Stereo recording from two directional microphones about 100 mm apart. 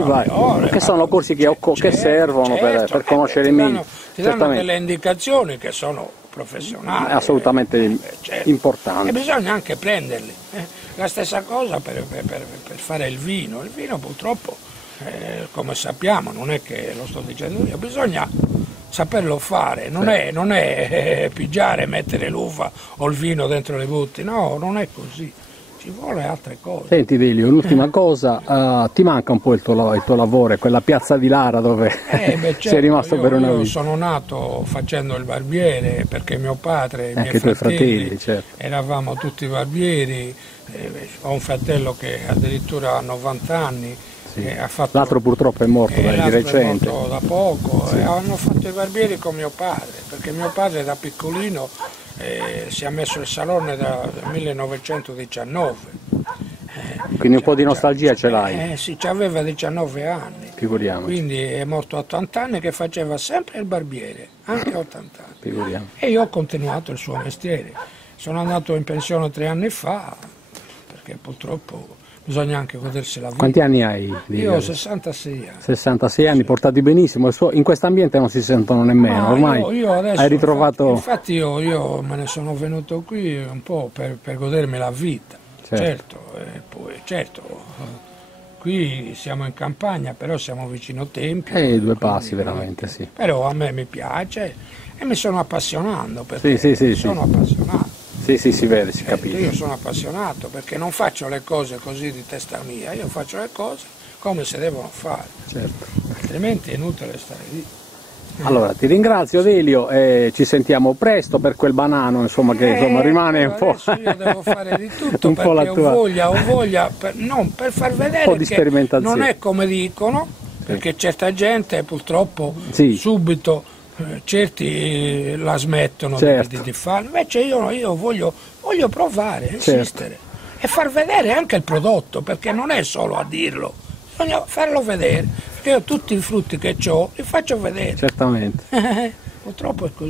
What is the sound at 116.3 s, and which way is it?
Speech, 20° left (ahead or behind).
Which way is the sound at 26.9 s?
25° left (ahead or behind).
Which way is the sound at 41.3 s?
5° left (ahead or behind).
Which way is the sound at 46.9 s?
10° left (ahead or behind).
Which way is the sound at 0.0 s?
25° left (ahead or behind).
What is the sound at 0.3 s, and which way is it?
Speech, 10° left (ahead or behind).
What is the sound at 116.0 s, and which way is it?
Speech, 10° left (ahead or behind).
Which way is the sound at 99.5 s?
10° left (ahead or behind).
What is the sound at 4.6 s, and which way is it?
Speech, 5° left (ahead or behind).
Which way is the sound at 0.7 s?
30° left (ahead or behind).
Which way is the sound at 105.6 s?
25° left (ahead or behind).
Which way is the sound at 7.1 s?
30° left (ahead or behind).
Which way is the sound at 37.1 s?
30° left (ahead or behind).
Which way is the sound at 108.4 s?
25° left (ahead or behind).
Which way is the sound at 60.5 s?
30° left (ahead or behind).